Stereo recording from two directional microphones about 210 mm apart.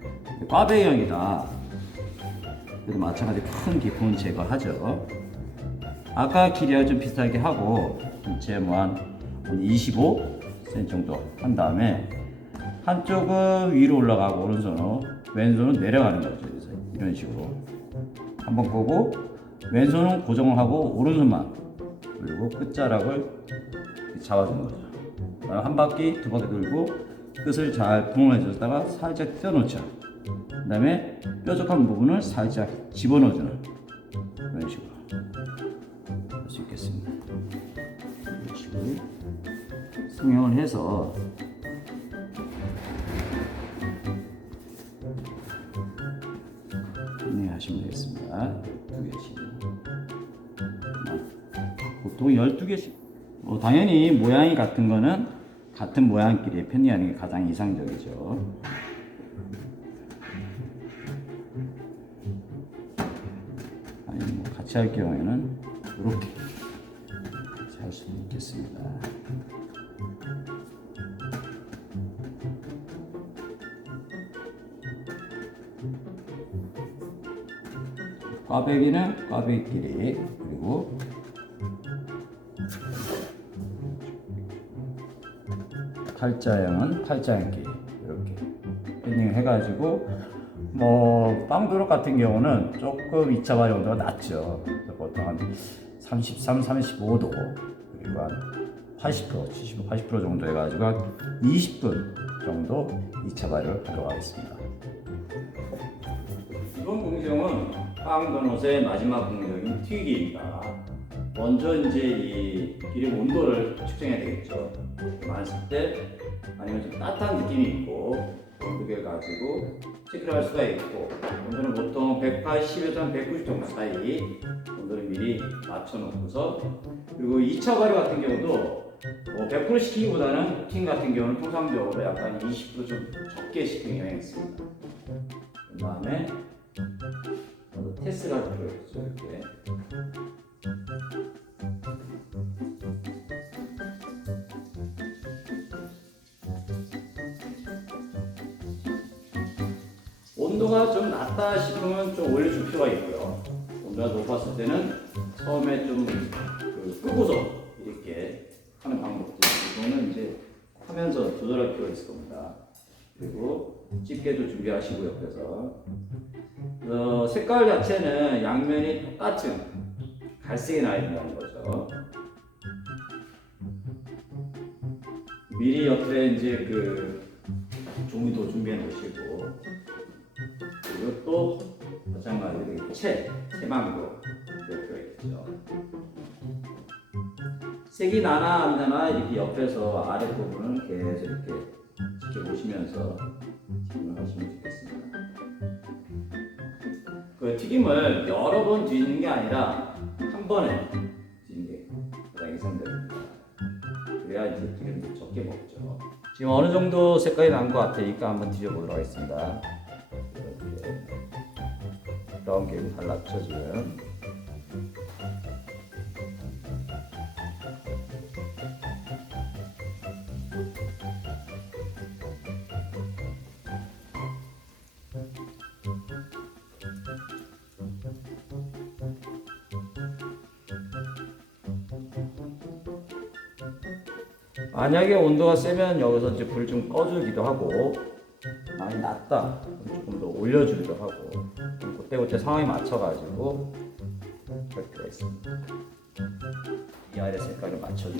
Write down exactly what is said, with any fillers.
꽈배형이다. 그래도 마찬가지 큰 기품은 제거하죠. 아까 길이하고 좀 비슷하게 하고 전체 뭐 한 이십오 센티미터 정도 한 다음에 한쪽은 위로 올라가고 오른손은 왼손은 내려가는 거죠. 그래서 이런 식으로 한번 보고 왼손은 고정을 하고 오른손만 그리고 끝자락을 잡아주는 거죠. 한 바퀴 두 바퀴 돌고 끝을 잘 분할해줬다가 살짝 떼어놓죠. 그 다음에 뾰족한 부분을 살짝 집어넣어주는 이런 식으로 할 수 있겠습니다. 이런 식으로 성형을 해서 진행하시면 되겠습니다. 열두 개씩. 보통 열두 개씩. 어, 당연히 모양이 같은 거는 같은 모양끼리 편리하는 게 가장 이상적이죠. 아니 뭐 같이 할 경우에는 이렇게 같이 할 수도 있겠습니다. 꽈배기는 꽈배기끼리 그리고 팔자형은 팔자형끼리 이렇게 패닝을 해가지고 뭐 빵도록 같은 경우는 조금 이 차 발효 온도가 낮죠. 보통 한 삼십삼, 삼십오 도 그리고 한 팔십 퍼센트, 칠십, 팔십 퍼센트 정도 해가지고 한 이십 분 정도 이 차 발효를 하도록 하겠습니다. 이번 공정은 빵도넛의 마지막 공정인 튀기입니다. 먼저 이제 이 기름 온도를 측정해야 되겠죠. 많았을 때 아니면 좀 따뜻한 느낌이 있고 온도계를 가지고 체크를 할 수가 있고 온도는 보통 백팔십에서 백구십 정도 사이 온도를 미리 맞춰놓고서 그리고 이 차 발효 같은 경우도 뭐 백 퍼센트 시키기보다는 쿠킹 같은 경우는 통상적으로 약간 이십 퍼센트 좀 적게 시키는 경향이 있습니다. 그 다음에 테스트를 할 필요가 있죠. 이렇게 온도가 좀 낮다 싶으면 좀 올려줄 필요가 있고요. 온도가 높았을 때는 처음에 좀 그 끄고서 이렇게 하는 방법들 이거는 이제 하면서 조절할 필요가 있을 겁니다. 그리고 집게도 준비하시고 옆에서 어, 색깔 자체는 양면이 똑같은 갈색이 나야 된다는 거죠. 미리 옆에 이제 그 종이도 준비해 놓으시고 그리고 또 마찬가지로 채, 채망도 이렇게 있죠. 색이 나나 안 나나 이렇게 옆에서 아랫부분을 계속 이렇게 지켜보시면서 진행하시면 좋겠습니다. 그 튀김을 여러 번 뒤지는 게 아니라 한 번에 뒤지는 게 가장 이상적입니다. 그래야 이제 기름도 적게 먹죠. 지금 어느 정도 색깔이 난 것 같으니까 한번 뒤져보도록 하겠습니다. 이렇게 브라운 계열이 달랐죠 지금. 만약에 온도가 세면 여기서 이제 불 좀 꺼주기도 하고 많이 낮다 조금 더 올려주기도 하고 그때그때 상황에 맞춰가지고 할 필요가 있습니다. 이 아래 색깔을 맞춰주고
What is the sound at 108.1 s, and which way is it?
Speech, centre (ahead or behind).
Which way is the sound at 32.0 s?
5° left (ahead or behind).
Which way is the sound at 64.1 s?
5° left (ahead or behind).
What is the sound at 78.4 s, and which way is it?
Speech, 20° left (ahead or behind).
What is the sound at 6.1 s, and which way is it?
A man's voice, centre (ahead or behind).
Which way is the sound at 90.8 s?
10° left (ahead or behind).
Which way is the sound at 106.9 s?
Centre (ahead or behind).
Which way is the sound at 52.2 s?
5° left (ahead or behind).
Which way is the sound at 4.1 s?
Centre (ahead or behind).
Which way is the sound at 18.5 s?
Centre (ahead or behind).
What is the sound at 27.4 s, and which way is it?
Speech, centre (ahead or behind).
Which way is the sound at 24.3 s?
Centre (ahead or behind).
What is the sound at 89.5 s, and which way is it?
Speech, 10° left (ahead or behind).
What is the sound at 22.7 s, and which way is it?
Speech, 5° left (ahead or behind).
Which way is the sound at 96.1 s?
10° left (ahead or behind).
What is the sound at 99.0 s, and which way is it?
Speech, 10° left (ahead or behind).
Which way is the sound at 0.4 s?
Centre (ahead or behind).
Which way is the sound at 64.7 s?
10° left (ahead or behind).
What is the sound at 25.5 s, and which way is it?
Speech, centre (ahead or behind).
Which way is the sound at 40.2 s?
Centre (ahead or behind).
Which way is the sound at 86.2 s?
15° left (ahead or behind).